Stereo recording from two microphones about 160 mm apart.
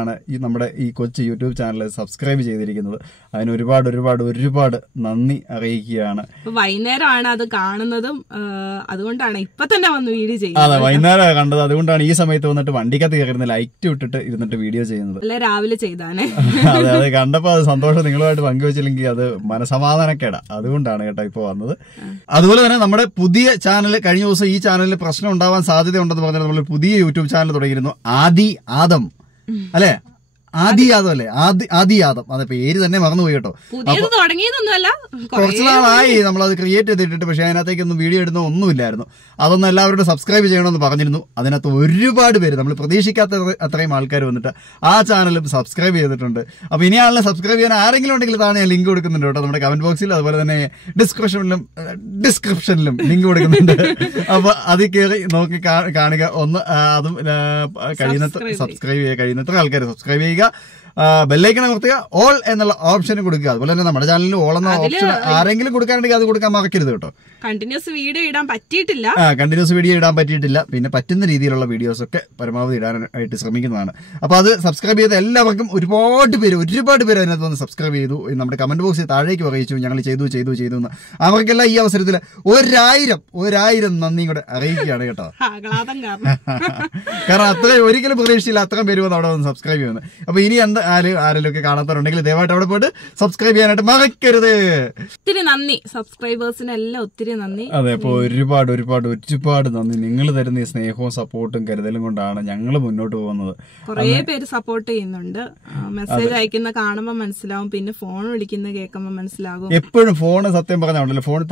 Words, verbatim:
ആണ് ഈ നമ്മുടെ ഈ കൊച്ചു യൂട്യൂബ് ചാനൽ സബ്സ്ക്രൈബ് ചെയ്തിരിക്കുന്നത്. അതിന് ഒരുപാട് ഒരുപാട് ഒരുപാട് നന്ദി അറിയിക്കുകയാണ്. വൈകുന്നേരമാണ് അത് കാണുന്നതും, അതുകൊണ്ടാണ് ഇപ്പൊ തന്നെ വന്ന് വീഡിയോ ചെയ്യുന്നത്. അതെ, വൈകുന്നേരം കണ്ടത്, അതുകൊണ്ടാണ് ഈ സമയത്ത് വന്നിട്ട് വണ്ടിക്കകത്ത് കയറുന്ന ലൈറ്റ് ഇട്ടിട്ട് ഇരുന്നിട്ട് വീഡിയോ ചെയ്യുന്നത്. അല്ലെ രാവിലെ ചെയ്താനേ. അതെ, അത് കണ്ടപ്പോ അത് സന്തോഷം നിങ്ങളുമായിട്ട് പങ്കുവെച്ചില്ലെങ്കിൽ അത് മനസമാധാനക്കേടാ, അതുകൊണ്ടാണ് കേട്ടോ ഇപ്പൊ വന്നത്. അതുപോലെ തന്നെ നമ്മുടെ പുതിയ ചാനൽ, കഴിഞ്ഞ ദിവസം ഈ ചാനലിൽ പ്രശ്നം ഉണ്ടാവാൻ സാധ്യത ഉണ്ടെന്ന് പറഞ്ഞാൽ നമ്മൾ പുതിയ യൂട്യൂബ് ചാനൽ തുടങ്ങിയിരുന്നു, ആദി ആദം അല്ലെ, ആദി യാദവ് അല്ലെ, ആദി ആദി യാദവ്. അതെ, പേര് തന്നെ മറന്നുപോയി കേട്ടോ. കുറച്ചു നാളായി നമ്മളത് ക്രിയേറ്റ് ചെയ്തിട്ടിട്ട്, പക്ഷെ അതിനകത്തേക്കൊന്നും വീഡിയോ ഇടുന്ന ഒന്നുമില്ലായിരുന്നു. അതൊന്നും എല്ലാവരോടും സബ്സ്ക്രൈബ് ചെയ്യണമെന്ന് പറഞ്ഞിരുന്നു. അതിനകത്ത് ഒരുപാട് പേര്, നമ്മൾ പ്രതീക്ഷിക്കാത്ത അത്രയും ആൾക്കാർ വന്നിട്ട് ആ ചാനലും സബ്സ്ക്രൈബ് ചെയ്തിട്ടുണ്ട്. അപ്പൊ ഇനി ആളിനെ സബ്സ്ക്രൈബ് ചെയ്യാൻ ആരെങ്കിലും ഉണ്ടെങ്കിൽ താഴെ ഞാൻ ലിങ്ക് കൊടുക്കുന്നുണ്ട് കേട്ടോ, നമ്മുടെ കമന്റ് ബോക്സിൽ, അതുപോലെ തന്നെ ഡിസ്ക്രിപ്ഷനിലും ഡിസ്ക്രിപ്ഷനിലും ലിങ്ക് കൊടുക്കുന്നുണ്ട്. അപ്പൊ അതിൽ കയറി നോക്കി കാണുക. ഒന്ന് അതും കഴിയുന്നത്ര സബ്സ്ക്രൈബ് ചെയ്യുക, കഴിയുന്നത്ര ആൾക്കാർ സബ്സ്ക്രൈബ് ചെയ്യുക, ബെല്ലൈക്കൺ അമർത്തുക, ഓൾ എന്നുള്ള ഓപ്ഷൻ കൊടുക്കുക. അതുപോലെ തന്നെ നമ്മുടെ ചാനലിൽ ഓൾ എന്ന ഓപ്ഷൻ ആരെങ്കിലും കൊടുക്കാനുണ്ടെങ്കിൽ അത് കൊടുക്കാൻ മറക്കരുത് കേട്ടോ. കണ്ടിന്യൂസ് വീഡിയോ ഇടാൻ പറ്റിയിട്ടില്ല ആ കണ്ടിന്യൂസ് വീഡിയോ ഇടാൻ പറ്റിയിട്ടില്ല പിന്നെ പറ്റുന്ന രീതിയിലുള്ള വീഡിയോസ് ഒക്കെ പരമാവധി ഇടാനായിട്ട് ശ്രമിക്കുന്നതാണ്. അപ്പൊ അത് സബ്സ്ക്രൈബ് ചെയ്ത എല്ലാവർക്കും ഒരുപാട് പേര് ഒരുപാട് പേര് അതിനകത്ത് വന്ന് സബ്സ്ക്രൈബ് ചെയ്തു. നമ്മുടെ കമന്റ് ബോക്സിൽ താഴേക്ക് അറിയിച്ചു ഞങ്ങൾ ചെയ്തു ചെയ്തു ചെയ്തു എന്ന്. അവർക്കെല്ലാം ഈ അവസരത്തിൽ ഒരായിരം ഒരായിരം നന്ദി കൂടെ അറിയിക്കുകയാണ് കേട്ടോ. കാരണം അത്രയും ഒരിക്കലും പ്രതീക്ഷിച്ചില്ല അത്രയും പേര് വന്ന് അവിടെ വന്ന് സബ്സ്ക്രൈബ് ചെയ്യുന്നത്. അപ്പൊ ഇനി എന്താ ആരെങ്കിലും ഒക്കെ കാണാത്തവരുണ്ടെങ്കിൽ ദയവായിട്ട് അവിടെ പോയിട്ട് സബ്സ്ക്രൈബ് ചെയ്യാനായിട്ട് മറക്കരുത്. ഒത്തിരി നന്ദി സബ്സ്ക്രൈബേഴ്സിനെല്ലാം, ഒത്തിരി നന്ദി. അതെ, അപ്പൊ ഒരുപാട് ഒരുപാട് ഒരുപാട് നന്ദി. നിങ്ങൾ തരുന്ന ഈ സ്നേഹവും സപ്പോർട്ടും കരുതലും കൊണ്ടാണ് ഞങ്ങൾ മുന്നോട്ട് പോകുന്നത്. കുറെ പേര് സപ്പോർട്ട് ചെയ്യുന്നുണ്ട്. മെസ്സേജ് അയക്കുന്ന കാണുമ്പോൾ മനസ്സിലാവും, പിന്നെ ഫോൺ വിളിക്കുന്ന കേൾക്കുമ്പോൾ മനസ്സിലാവും. എപ്പോഴും ഫോണ് സത്യം പറഞ്ഞാൽ ഫോൺ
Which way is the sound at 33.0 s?
20° left (ahead or behind).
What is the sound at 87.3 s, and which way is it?
Speech, 15° left (ahead or behind).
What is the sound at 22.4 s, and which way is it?
A man's voice, 15° left (ahead or behind).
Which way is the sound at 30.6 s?
15° left (ahead or behind).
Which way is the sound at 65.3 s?
20° left (ahead or behind).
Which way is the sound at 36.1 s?
20° left (ahead or behind).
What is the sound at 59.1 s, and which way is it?
A man's voice, 15° left (ahead or behind).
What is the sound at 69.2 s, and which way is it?
Speech, 15° left (ahead or behind).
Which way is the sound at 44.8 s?
15° left (ahead or behind).